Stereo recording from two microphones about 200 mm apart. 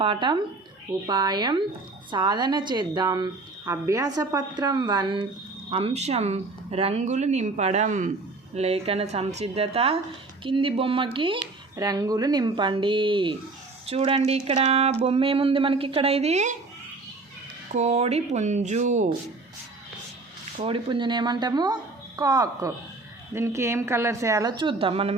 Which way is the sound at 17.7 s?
35° right (ahead or behind).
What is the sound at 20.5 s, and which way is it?
A woman's voice, 25° right (ahead or behind).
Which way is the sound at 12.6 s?
25° right (ahead or behind).